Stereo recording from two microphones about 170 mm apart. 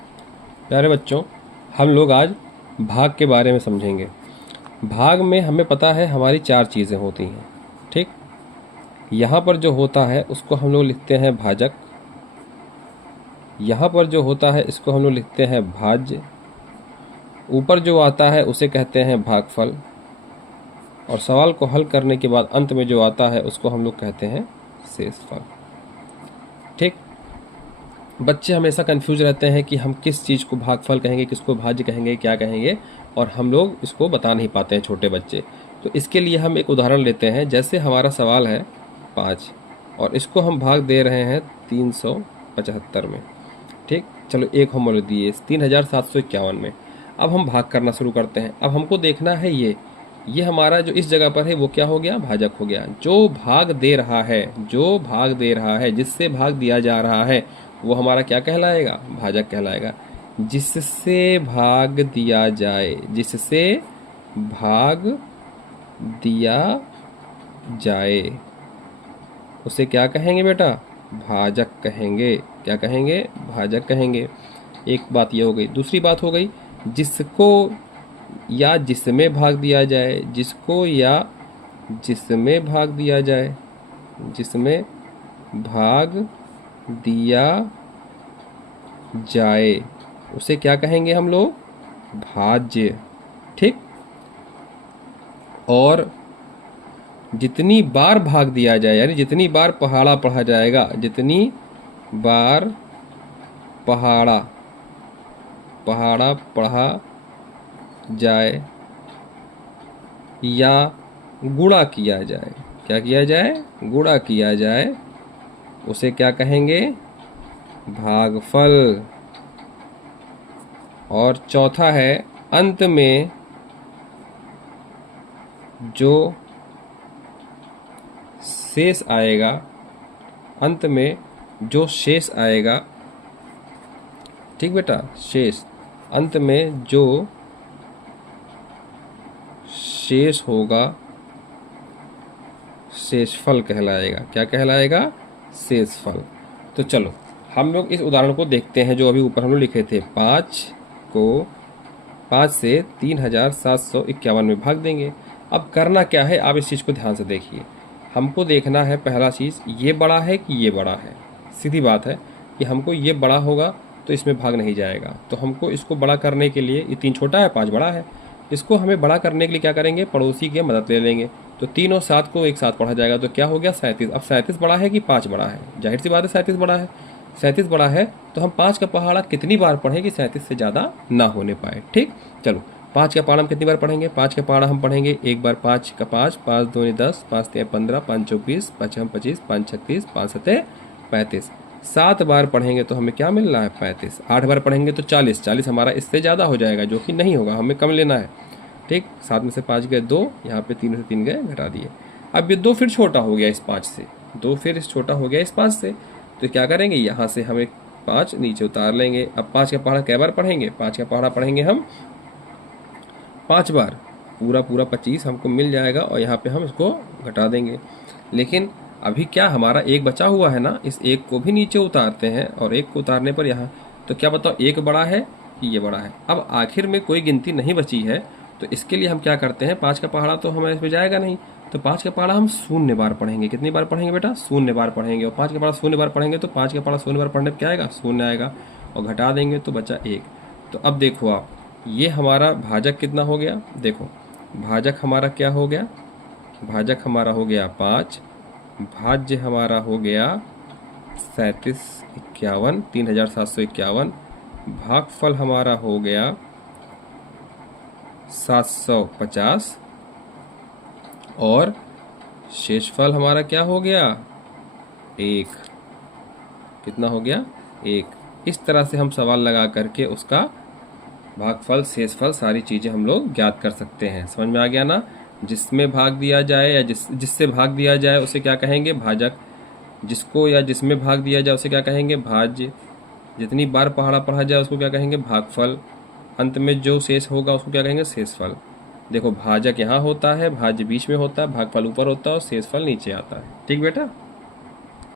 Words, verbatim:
प्यारे बच्चों, हम लोग आज भाग के बारे में समझेंगे। भाग में हमें पता है हमारी चार चीज़ें होती हैं, ठीक। यहाँ पर जो होता है उसको हम लोग लिखते हैं भाजक, यहाँ पर जो होता है इसको हम लोग लिखते हैं भाज्य, ऊपर जो आता है उसे कहते हैं भागफल, और सवाल को हल करने के बाद अंत में जो आता है उसको हम लोग कहते हैं शेषफल, ठीक। बच्चे हमेशा कंफ्यूज रहते हैं कि हम किस चीज़ को भागफल कहेंगे, किसको भाज्य कहेंगे, क्या कहेंगे, और हम लोग इसको बता नहीं पाते हैं, छोटे बच्चे। तो इसके लिए हम एक उदाहरण लेते हैं। जैसे हमारा सवाल है पाँच और इसको हम भाग दे रहे हैं तीन सौ पचहत्तर में, ठीक। चलो एक हम बोल दिए तीन हज़ार सात सौ इक्यावन में। अब हम भाग करना शुरू करते हैं। अब हमको देखना है ये ये हमारा जो इस जगह पर है वो क्या हो गया, भाजक हो गया। जो भाग दे रहा है, जो भाग दे रहा है, जिससे भाग दिया जा रहा है वो हमारा क्या कहलाएगा, भाजक कहलाएगा। जिससे भाग दिया जाए, जिससे भाग दिया जाए उसे क्या कहेंगे बेटा, भाजक कहेंगे। क्या कहेंगे, भाजक कहेंगे। एक बात ये हो गई। दूसरी बात हो गई जिसको या जिसमें भाग दिया जाए, जिसको या जिसमें भाग दिया जाए, जिसमें भाग दिया जाए उसे क्या कहेंगे हम लोग, भाज्य, ठीक। और जितनी बार भाग दिया जाए, यानी जितनी बार पहाड़ा पढ़ा जाएगा, जितनी बार पहाड़ा पहाड़ा पढ़ा जाए या गुणा किया जाए, क्या किया जाए, गुणा किया जाए उसे क्या कहेंगे, भागफल। और चौथा है अंत में जो शेष आएगा, अंत में जो शेष आएगा, ठीक बेटा, शेष, अंत में जो शेष होगा शेषफल कहलाएगा। क्या कहलाएगा, शेषफल। तो चलो हम लोग इस उदाहरण को देखते हैं जो अभी ऊपर हम लोग लिखे थे। पाँच को पाँच से तीन हजार सात सौ इक्यावन में भाग देंगे। अब करना क्या है, आप इस चीज़ को ध्यान से देखिए। हमको देखना है पहला चीज़, ये बड़ा है कि ये बड़ा है। सीधी बात है कि हमको ये बड़ा होगा तो इसमें भाग नहीं जाएगा। तो हमको इसको बड़ा करने के लिए, ये तीन छोटा है, पाँच बड़ा है, इसको हमें बड़ा करने के लिए क्या करेंगे, पड़ोसी की मदद ले लेंगे। तो तीन और सात को एक साथ पढ़ा जाएगा तो क्या हो गया, सैंतीस। अब सैंतीस बड़ा है कि पाँच बड़ा है, जाहिर सी बात है सैंतीस बड़ा है। सैंतीस बड़ा है तो हम पाँच का पहाड़ा कितनी बार पढ़ें कि सैंतीस से ज़्यादा ना होने पाए, ठीक। चलो पाँच का पहाड़ा हम कितनी बार पढ़ेंगे, पाँच का पहाड़ा हम पढ़ेंगे एक बार, पाँच का पाँच, पाँच दूनी दस, पाँच तीन पंद्रह, पाँच चौबीस, पाँच छः पच्चीस, पाँच छत्तीस, पाँच सत्ते पैंतीस। सात बार पढ़ेंगे तो हमें क्या मिल रहा है, पैंतीस। आठ बार पढ़ेंगे तो चालीस, चालीस हमारा इससे ज़्यादा हो जाएगा, जो कि नहीं होगा, हमें कम लेना है, ठीक। सात में से पाँच गए दो, यहाँ पे तीन से तीन गए, घटा दिए। अब ये दो फिर छोटा हो गया इस पाँच से, दो फिर इस छोटा हो गया इस पाँच से, तो क्या करेंगे, यहाँ से हमें पाँच नीचे उतार लेंगे। अब पाँच का पहाड़ा कै बार पढ़ेंगे, पाँच का पहाड़ा पढ़ेंगे हम पाँच बार, पूरा पूरा पच्चीस हमको मिल जाएगा, और यहाँ पे हम इसको घटा देंगे। लेकिन अभी क्या हमारा एक बचा हुआ है ना, इस एक को भी नीचे उतारते हैं, और एक को उतारने पर यहाँ, तो क्या बताओ एक बड़ा है कि ये बड़ा है। अब आखिर में कोई गिनती नहीं बची है, तो इसके लिए हम क्या करते हैं, पाँच का पहाड़ा तो हमें इसमें जाएगा नहीं, तो पाँच का पहाड़ा हम शून्य बार पढ़ेंगे। कितनी बार पढ़ेंगे बेटा, शून्य बार पढ़ेंगे। और पाँच का पहाड़ा शून्य बार पढ़ेंगे तो पाँच का पहाड़ा शून्य बार पढ़ने पर क्या आएगा, शून्य आएगा, और घटा देंगे तो बचा एक। तो अब देखो आप, ये हमारा भाजक कितना हो गया, देखो भाजक हमारा क्या हो गया, भाजक हमारा हो गया पाँच, भाज्य हमारा हो गया सैंतीस इक्यावन, तीन हजार सात सौ इक्यावन, भागफल हमारा हो गया सात सौ पचास, और शेषफल हमारा क्या हो गया, एक। कितना हो गया, एक। इस तरह से हम सवाल लगा करके उसका भागफल, शेषफल, सारी चीज़ें हम लोग ज्ञात कर सकते हैं। समझ में आ गया ना। जिसमें भाग दिया जाए या जिस जिससे भाग दिया जाए उसे क्या कहेंगे, भाजक। जिसको या जिसमें भाग दिया जाए उसे क्या कहेंगे, भाज्य। जितनी बार पहाड़ा पढ़ा जाए उसको क्या कहेंगे, भागफल। अंत में जो शेष होगा उसको क्या कहेंगे, शेषफल। देखो भाजक यहाँ होता है, भाज्य बीच में होता है, भागफल ऊपर होता है और शेषफल नीचे आता है। ठीक बेटा।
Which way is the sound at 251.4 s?
65° left (ahead or behind).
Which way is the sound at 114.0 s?
55° left (ahead or behind).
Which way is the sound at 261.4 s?
55° left (ahead or behind).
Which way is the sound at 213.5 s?
60° left (ahead or behind).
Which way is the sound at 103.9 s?
50° left (ahead or behind).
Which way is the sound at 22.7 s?
40° left (ahead or behind).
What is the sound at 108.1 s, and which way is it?
Speech, 55° left (ahead or behind).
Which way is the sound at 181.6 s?
55° left (ahead or behind).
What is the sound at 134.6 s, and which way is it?
Speech, 50° left (ahead or behind).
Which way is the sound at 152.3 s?
55° left (ahead or behind).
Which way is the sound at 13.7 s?
40° left (ahead or behind).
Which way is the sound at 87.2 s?
55° left (ahead or behind).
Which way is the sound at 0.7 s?
45° left (ahead or behind).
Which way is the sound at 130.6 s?
45° left (ahead or behind).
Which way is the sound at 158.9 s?
55° left (ahead or behind).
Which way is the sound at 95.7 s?
50° left (ahead or behind).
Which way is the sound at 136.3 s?
45° left (ahead or behind).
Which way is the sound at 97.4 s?
50° left (ahead or behind).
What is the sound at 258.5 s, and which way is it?
Speech, 60° left (ahead or behind).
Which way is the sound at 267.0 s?
60° left (ahead or behind).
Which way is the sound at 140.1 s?
50° left (ahead or behind).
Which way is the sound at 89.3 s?
55° left (ahead or behind).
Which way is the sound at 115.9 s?
55° left (ahead or behind).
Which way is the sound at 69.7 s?
55° left (ahead or behind).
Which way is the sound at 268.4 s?
55° left (ahead or behind).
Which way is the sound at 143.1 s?
50° left (ahead or behind).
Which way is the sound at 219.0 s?
60° left (ahead or behind).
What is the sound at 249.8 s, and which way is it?
Speech, 60° left (ahead or behind).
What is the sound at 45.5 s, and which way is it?
Speech, 45° left (ahead or behind).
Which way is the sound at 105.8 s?
55° left (ahead or behind).